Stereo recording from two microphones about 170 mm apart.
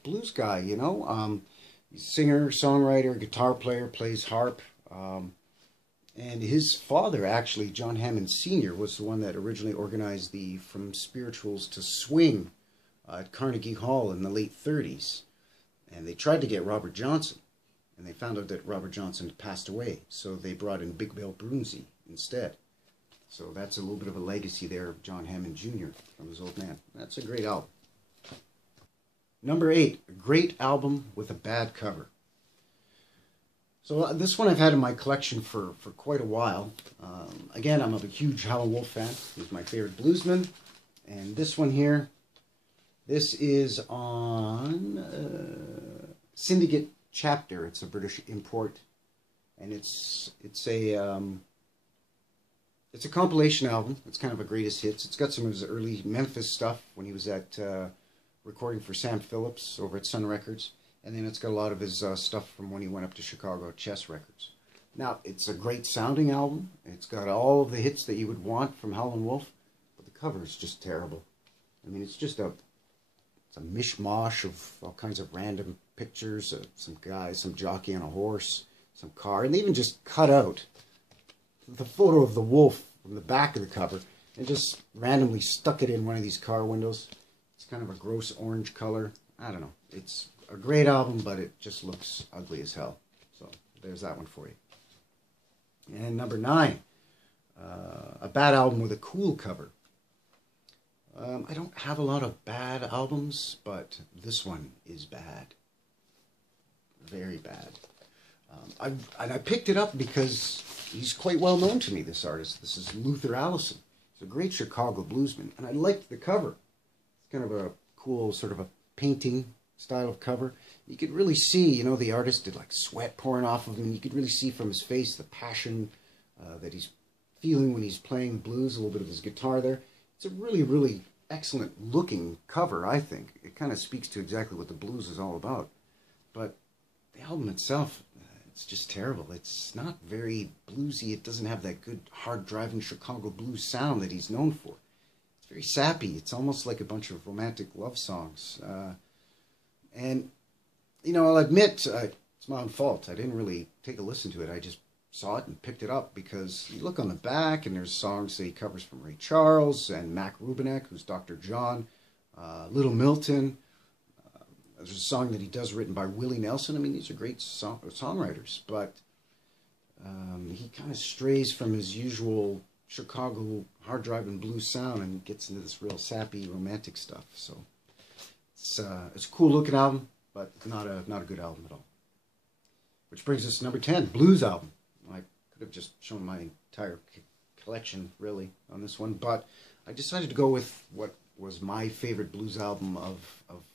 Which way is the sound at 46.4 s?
5° left (ahead or behind).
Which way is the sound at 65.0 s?
10° left (ahead or behind).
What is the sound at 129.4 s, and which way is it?
Speech, 10° right (ahead or behind).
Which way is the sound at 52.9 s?
5° left (ahead or behind).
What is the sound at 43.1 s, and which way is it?
Speech, 5° left (ahead or behind).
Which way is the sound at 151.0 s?
Centre (ahead or behind).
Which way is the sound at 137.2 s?
5° left (ahead or behind).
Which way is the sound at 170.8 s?
5° left (ahead or behind).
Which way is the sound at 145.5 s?
5° left (ahead or behind).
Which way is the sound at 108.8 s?
Centre (ahead or behind).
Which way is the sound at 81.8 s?
15° right (ahead or behind).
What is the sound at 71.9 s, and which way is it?
Speech, 10° left (ahead or behind).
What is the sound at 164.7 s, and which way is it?
Speech, centre (ahead or behind).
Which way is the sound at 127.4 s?
10° right (ahead or behind).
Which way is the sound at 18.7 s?
5° left (ahead or behind).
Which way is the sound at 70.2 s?
20° left (ahead or behind).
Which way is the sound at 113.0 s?
10° left (ahead or behind).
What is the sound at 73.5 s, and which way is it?
Speech, 15° right (ahead or behind).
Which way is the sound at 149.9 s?
Centre (ahead or behind).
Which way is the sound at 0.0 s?
10° left (ahead or behind).